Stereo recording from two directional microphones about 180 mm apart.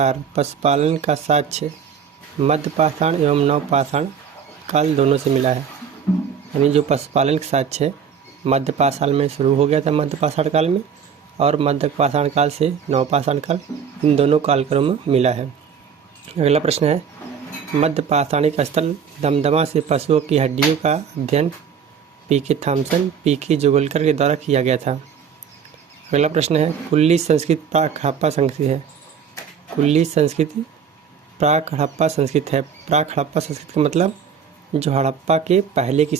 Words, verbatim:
पशुपालन का साक्ष्य मध्य पाषाण एवं नव पाषाण काल दोनों से मिला है। यानी जो पशुपालन का साक्ष्य है मध्य पाषाण में शुरू हो गया था, मध्य पाषाण काल में, और मध्य पाषाण काल से नव पाषाण काल, इन दोनों कालक्रम में मिला है। अगला प्रश्न है, मध्य पाषाणिक स्थल दमदमा से पशुओं की हड्डियों का अध्ययन पी के थॉमसन, पी के जोगलकर के द्वारा किया गया था। अगला प्रश्न है, कुल्ली संस्कृत प्राक हड़प्पा संस्कृत है। कुल्ली संस्कृति प्राक हड़प्पा संस्कृत है। प्राक हड़प्पा संस्कृत का मतलब जो हड़प्पा के पहले की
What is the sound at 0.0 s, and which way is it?
Speech, 35° right (ahead or behind).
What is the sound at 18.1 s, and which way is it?
Speech, 35° right (ahead or behind).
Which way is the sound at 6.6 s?
35° right (ahead or behind).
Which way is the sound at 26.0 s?
40° right (ahead or behind).